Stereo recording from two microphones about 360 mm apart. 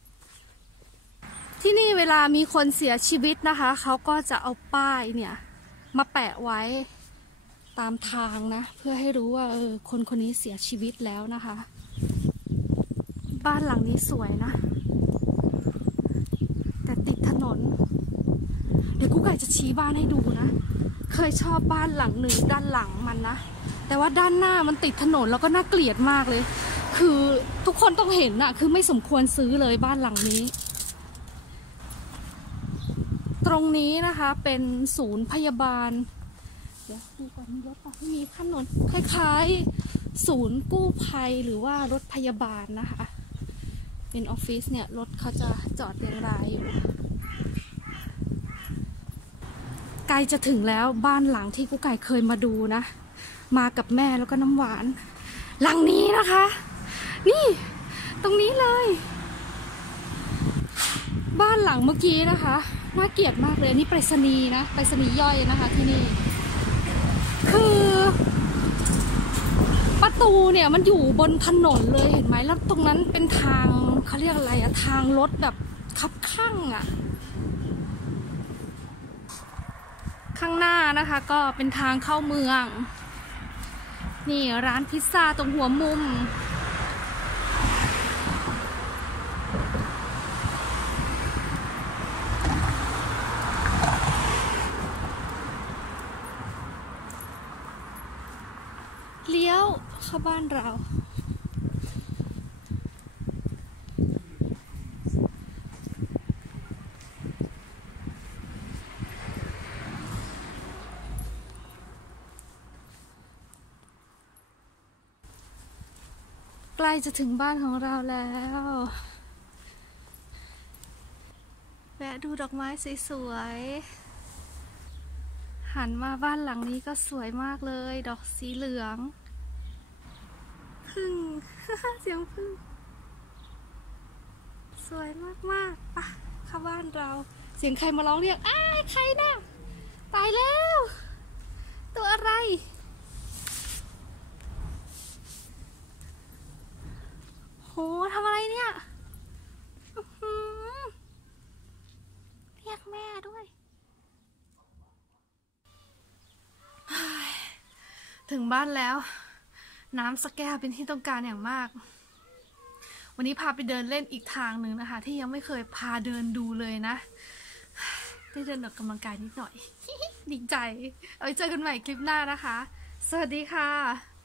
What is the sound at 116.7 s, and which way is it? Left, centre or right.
A woman's voice, centre.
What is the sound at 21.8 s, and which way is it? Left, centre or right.
Speech, centre.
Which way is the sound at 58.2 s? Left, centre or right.
Centre.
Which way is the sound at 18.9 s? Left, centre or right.
Centre.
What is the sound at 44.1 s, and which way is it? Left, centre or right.
A woman's voice, centre.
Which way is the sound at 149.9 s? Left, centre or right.
Centre.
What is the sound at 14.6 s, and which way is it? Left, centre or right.
Horse, left.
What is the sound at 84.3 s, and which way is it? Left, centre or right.
Speech, centre.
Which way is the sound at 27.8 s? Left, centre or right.
Centre.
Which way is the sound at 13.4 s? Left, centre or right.
Centre.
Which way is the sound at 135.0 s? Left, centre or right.
Centre.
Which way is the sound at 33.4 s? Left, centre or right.
Centre.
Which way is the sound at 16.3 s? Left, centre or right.
Left.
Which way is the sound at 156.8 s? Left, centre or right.
Centre.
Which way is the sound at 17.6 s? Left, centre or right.
Left.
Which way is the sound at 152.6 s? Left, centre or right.
Centre.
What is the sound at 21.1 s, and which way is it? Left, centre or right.
A woman's voice, centre.